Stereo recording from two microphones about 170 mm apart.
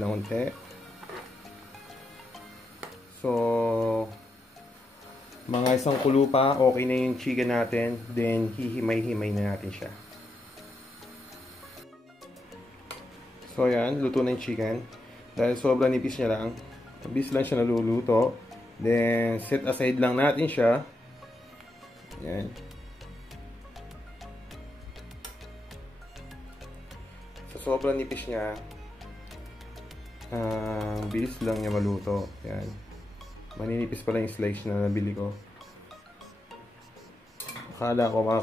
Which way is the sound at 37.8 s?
20° left (ahead or behind).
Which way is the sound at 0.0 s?
5° left (ahead or behind).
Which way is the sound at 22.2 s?
15° left (ahead or behind).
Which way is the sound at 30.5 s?
Centre (ahead or behind).